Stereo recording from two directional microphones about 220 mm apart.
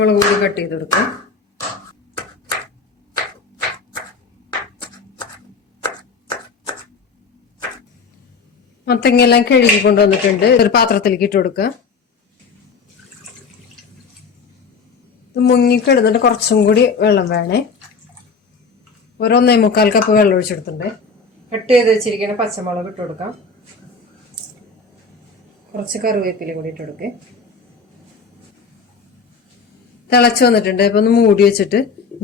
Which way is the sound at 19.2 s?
45° left (ahead or behind).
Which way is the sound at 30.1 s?
45° left (ahead or behind).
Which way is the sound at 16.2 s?
45° left (ahead or behind).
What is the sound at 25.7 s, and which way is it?
A woman's voice, 40° right (ahead or behind).